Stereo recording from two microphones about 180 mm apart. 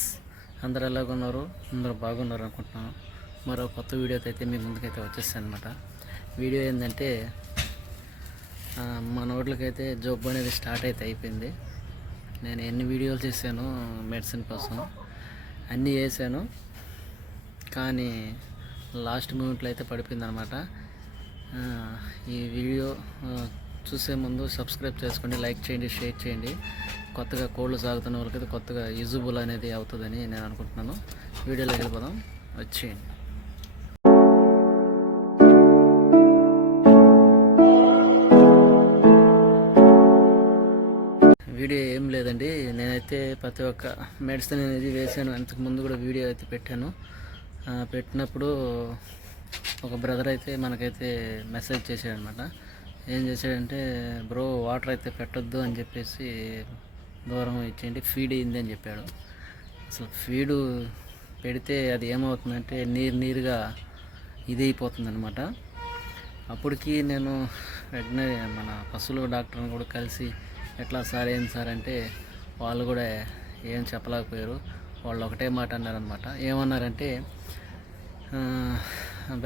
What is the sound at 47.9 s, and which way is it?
Speech, 5° right (ahead or behind).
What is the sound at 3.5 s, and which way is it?
Speech, 10° left (ahead or behind).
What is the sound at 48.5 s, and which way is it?
Speech, 15° left (ahead or behind).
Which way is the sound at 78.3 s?
5° right (ahead or behind).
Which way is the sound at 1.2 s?
10° left (ahead or behind).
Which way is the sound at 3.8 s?
10° right (ahead or behind).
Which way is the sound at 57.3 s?
15° left (ahead or behind).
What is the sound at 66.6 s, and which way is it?
Speech, 5° right (ahead or behind).